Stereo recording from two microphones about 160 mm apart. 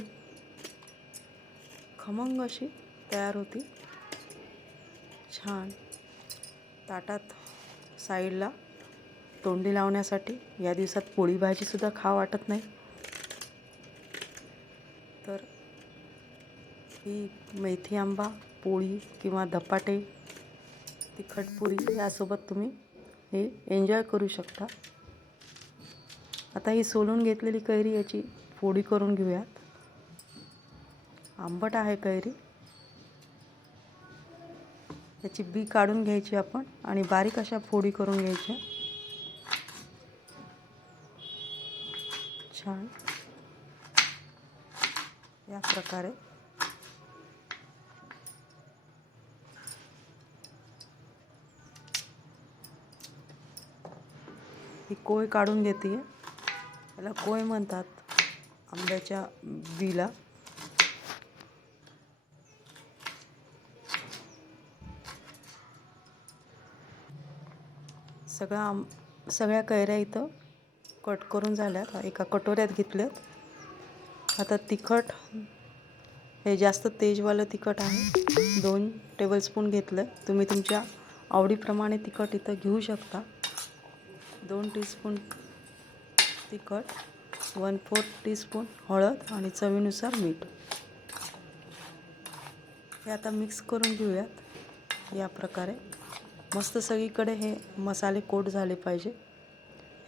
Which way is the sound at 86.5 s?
5° left (ahead or behind).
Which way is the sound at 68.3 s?
5° right (ahead or behind).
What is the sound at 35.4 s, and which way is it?
A woman's voice, 5° right (ahead or behind).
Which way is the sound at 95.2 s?
Centre (ahead or behind).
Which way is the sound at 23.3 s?
10° right (ahead or behind).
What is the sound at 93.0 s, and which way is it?
Speech, centre (ahead or behind).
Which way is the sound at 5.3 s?
5° right (ahead or behind).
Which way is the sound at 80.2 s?
Centre (ahead or behind).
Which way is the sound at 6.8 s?
5° right (ahead or behind).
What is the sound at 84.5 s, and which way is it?
Speech, centre (ahead or behind).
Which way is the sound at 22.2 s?
20° right (ahead or behind).